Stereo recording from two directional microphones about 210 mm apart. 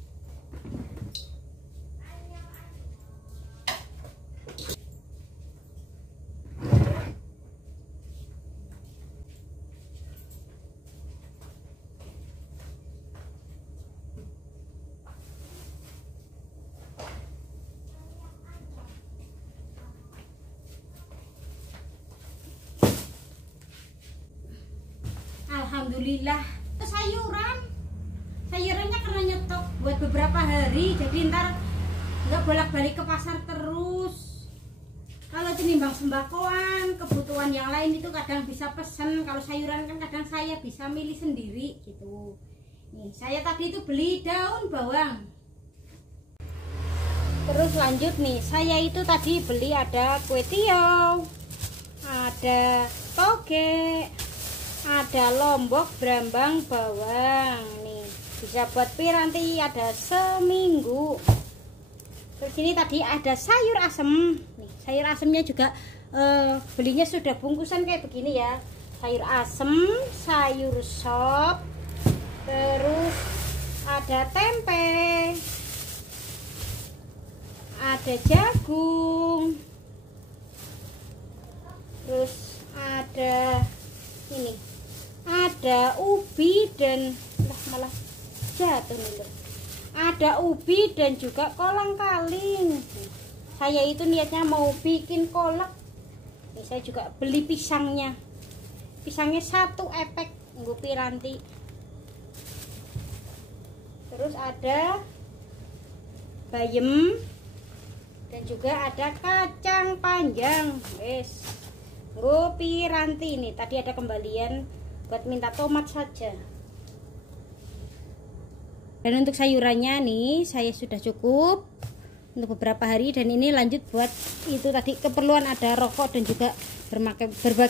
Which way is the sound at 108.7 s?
30° left (ahead or behind).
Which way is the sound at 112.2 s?
25° left (ahead or behind).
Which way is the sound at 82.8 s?
30° left (ahead or behind).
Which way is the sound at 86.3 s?
30° left (ahead or behind).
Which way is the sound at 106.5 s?
30° left (ahead or behind).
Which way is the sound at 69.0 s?
25° left (ahead or behind).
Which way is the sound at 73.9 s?
30° left (ahead or behind).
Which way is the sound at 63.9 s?
35° left (ahead or behind).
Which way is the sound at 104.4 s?
25° left (ahead or behind).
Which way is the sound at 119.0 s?
40° left (ahead or behind).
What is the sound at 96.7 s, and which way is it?
A woman's voice, 30° left (ahead or behind).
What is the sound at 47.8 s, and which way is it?
A woman's voice, 30° left (ahead or behind).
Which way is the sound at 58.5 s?
30° left (ahead or behind).